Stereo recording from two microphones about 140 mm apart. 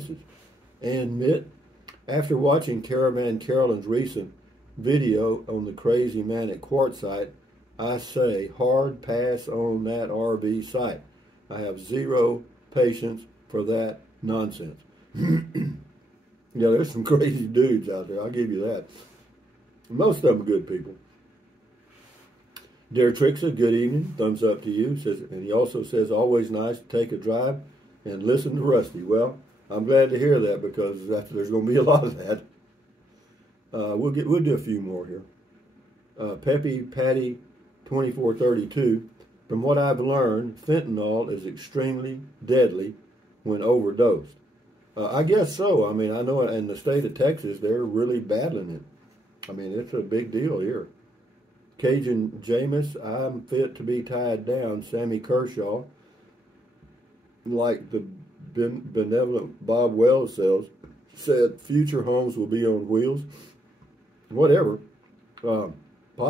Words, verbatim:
and Mitt, after watching Caravan Carolyn's recent video on the Crazy Man at Quartzsite, I say hard pass on that R V site. I have zero patience for that nonsense. Yeah, there's some crazy dudes out there, I'll give you that. Most of them are good people. Dear Trixa, good evening. Thumbs up to you. Says, and he also says, always nice to take a drive and listen to Rusty. Well, I'm glad to hear that, because after there's going to be a lot of that. Uh, we'll get we'll do a few more here. Uh, Peppy Patty twenty-four thirty-two. From what I've learned, fentanyl is extremely deadly when overdosed. Uh, I guess so. I mean, I know in the state of Texas they're really battling it. I mean, it's a big deal here. Cajun Jameis, I'm fit to be tied down. Sammy Kershaw, like the benevolent Bob Wells says, said future homes will be on wheels. Whatever. Um,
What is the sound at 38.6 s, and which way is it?
Speech, 30° right (ahead or behind).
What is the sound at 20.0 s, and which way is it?
Speech, 30° right (ahead or behind).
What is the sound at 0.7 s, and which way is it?
Speech, 30° right (ahead or behind).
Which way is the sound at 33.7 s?
30° right (ahead or behind).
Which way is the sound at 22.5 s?
30° right (ahead or behind).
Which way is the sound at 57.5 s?
30° right (ahead or behind).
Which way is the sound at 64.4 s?
30° right (ahead or behind).